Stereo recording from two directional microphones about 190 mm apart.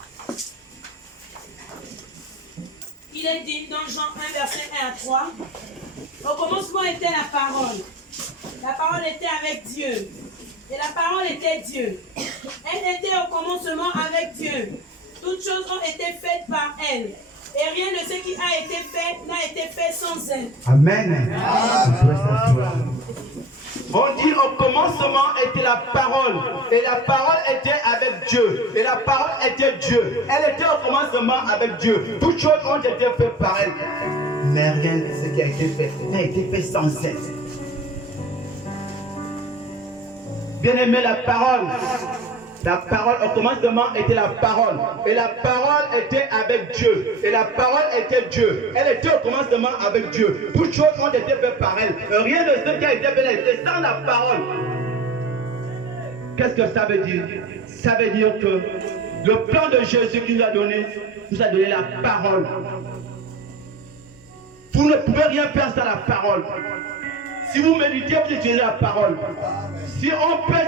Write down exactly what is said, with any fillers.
Il est dit dans Jean un, verset un à trois. Au commencement était la parole. La parole était avec Dieu. Et la parole était Dieu. Elle était au commencement avec Dieu. Toutes choses ont été faites par elle. Et rien de ce qui a été fait n'a été fait sans elle. Amen. Amen. On dit au commencement était la parole. Et la parole était avec Dieu. Et la parole était Dieu. Elle était au commencement avec Dieu. Toutes choses ont été faites par elle. Mais rien de ce qui a été fait n'a été fait sans elle. Bien-aimé, la parole. La parole, au commencement, était la parole. Et la parole était avec Dieu. Et la parole était Dieu. Elle était au commencement avec Dieu. Toutes choses ont été faites par elle. Rien de ce qui a été fait n'a été sans la parole. Qu'est-ce que ça veut dire? Ça veut dire que le plan de Jésus qu'il nous a donné, nous a donné la parole. Vous ne pouvez rien faire sans la parole. Si vous méditez, vous utilisez la parole. Si on peut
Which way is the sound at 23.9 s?
20° left (ahead or behind).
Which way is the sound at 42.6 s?
10° right (ahead or behind).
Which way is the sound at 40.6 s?
15° left (ahead or behind).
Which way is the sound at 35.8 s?
25° left (ahead or behind).